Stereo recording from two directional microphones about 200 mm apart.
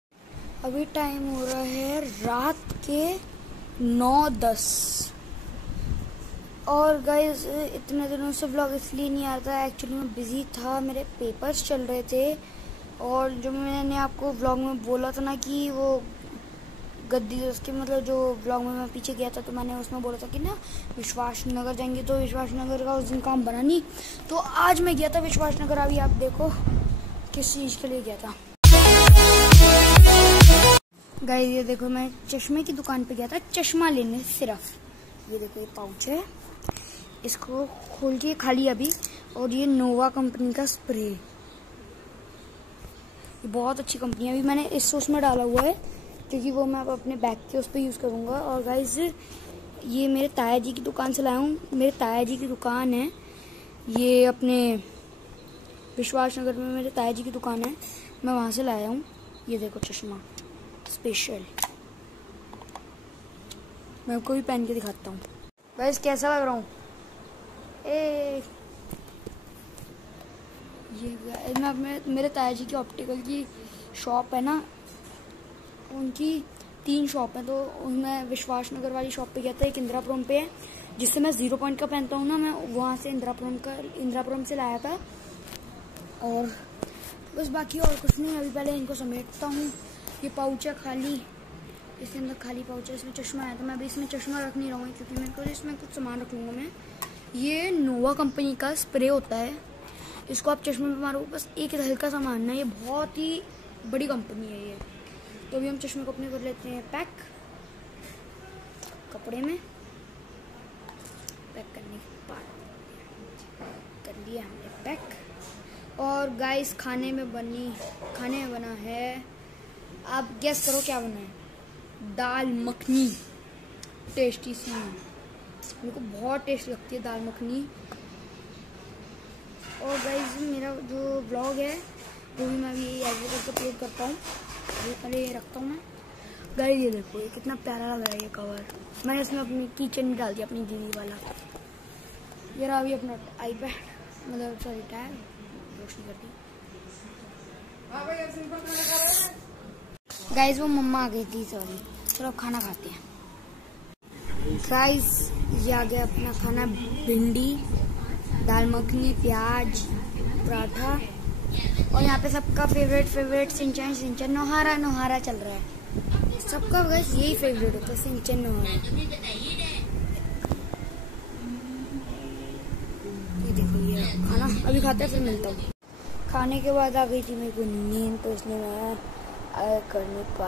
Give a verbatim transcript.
अभी टाइम हो रहा है रात के नौ दस और गाइस इतने दिनों से ब्लॉग इसलिए नहीं आता, एक्चुअली मैं बिजी था, मेरे पेपर्स चल रहे थे। और जो मैंने आपको व्लॉग में बोला था ना कि वो गद्दी उसके मतलब जो व्लॉग में मैं पीछे गया था तो मैंने उसमें बोला था कि ना विश्वास नगर जाएंगे, तो विश्वास नगर का उस दिन काम बना नहीं, तो आज मैं गया था विश्वास नगर। अभी आप देखो किस चीज़ के लिए गया था। गाइस ये देखो मैं चश्मे की दुकान पे गया था चश्मा लेने सिर्फ। ये देखो ये पाउच है, इसको खोल के खाली अभी, और ये नोवा कंपनी का स्प्रे, ये बहुत अच्छी कंपनी है। अभी मैंने इस उसमें डाला हुआ है क्योंकि वो मैं अब अपने बैग के उस पर यूज़ करूँगा। और गाइस ये मेरे ताया जी की दुकान से लाया हूँ, मेरे ताया जी की दुकान है ये, अपने विश्वास नगर में मेरे ताया जी की दुकान है, मैं वहाँ से लाया हूँ। ये देखो चश्मा स्पेशल, मैं आपको भी पहन के दिखाता हूँ। गाइस कैसा लग रहा हूँ ए ये मैं अपने मेरे ताया जी की ऑप्टिकल की शॉप है ना, उनकी तीन शॉप है, तो उनमें विश्वास नगर वाली शॉप पे गया था, एक इंदिरापुरम पे है जिससे मैं जीरो पॉइंट का पहनता हूँ ना, मैं वहाँ से इंदिरापुरम का इंदिरापुरम से लाया था। और बस बाकी और कुछ नहीं, अभी पहले इनको समेटता हूँ। ये पाउच है खाली, इसके अंदर खाली पाउच है, इसमें चश्मा है, तो मैं अभी इसमें चश्मा रख नहीं रहा हूँ क्योंकि मेरे को इसमें कुछ सामान रख लूँगा मैं। ये नोवा कंपनी का स्प्रे होता है, इसको आप चश्मे पे मारो, बस एक हल्का सा मारना है, ये बहुत ही बड़ी कंपनी है ये। तो अभी हम चश्मे को अपने कर लेते हैं पैक कपड़े में, पैक करने के बाद कर लिया हमने पैक। और गाइस खाने में बनी खाने में बना है, आप गेस करो क्या बना है, दाल मखनी, टेस्टी सी, मेरे को बहुत टेस्ट लगती है दाल मखनी। और गाइस मेरा जो ब्लॉग है वो भी मैं अभी एडिट करके अपलोड करता हूँ, ये पहले ये रखता हूँ मैं। गाइस ये देखो ये कितना प्यारा लग रहा है ये कवर, मैंने इसमें अपनी किचन में डाल दिया अपनी दीदी वाला। ये रहा अभी अपना आईपैड, मतलब सॉरी टैब, रोशनी कर दी। गाइस वो मम्मा आ गई थी, सॉरी। चलो अब खाना खाते हैं। गाइस ये आ गया अपना खाना, भिंडी, दाल मखनी, प्याज, पराठा, और यहाँ पे सबका फेवरेट फेवरेट सिंचन सिंचन नोहारा नोहारा चल रहा है, सबका गाइस यही फेवरेट होता है, सिंचन नोहारा। ये देखो ये खाना अभी खाते हैं फिर मिलता हूँ। खाने के बाद आ गई थी मेरे को नींद, तो इसलिए मैं करने का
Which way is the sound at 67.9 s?
Centre (ahead or behind).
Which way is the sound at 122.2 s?
Centre (ahead or behind).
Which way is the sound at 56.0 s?
5° right (ahead or behind).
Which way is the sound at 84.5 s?
10° right (ahead or behind).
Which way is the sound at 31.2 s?
10° left (ahead or behind).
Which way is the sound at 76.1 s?
5° right (ahead or behind).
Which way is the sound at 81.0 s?
10° right (ahead or behind).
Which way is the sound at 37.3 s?
10° left (ahead or behind).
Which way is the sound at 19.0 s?
5° right (ahead or behind).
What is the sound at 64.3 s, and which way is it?
A woman's voice, 10° right (ahead or behind).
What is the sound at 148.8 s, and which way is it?
A woman's voice, 10° right (ahead or behind).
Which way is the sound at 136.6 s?
10° right (ahead or behind).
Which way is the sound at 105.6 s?
Centre (ahead or behind).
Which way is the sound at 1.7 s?
10° right (ahead or behind).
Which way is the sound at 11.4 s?
5° right (ahead or behind).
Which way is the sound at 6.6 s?
5° right (ahead or behind).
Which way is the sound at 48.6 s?
10° left (ahead or behind).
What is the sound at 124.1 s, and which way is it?
A woman's voice, centre (ahead or behind).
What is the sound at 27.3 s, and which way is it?
Music, 10° right (ahead or behind).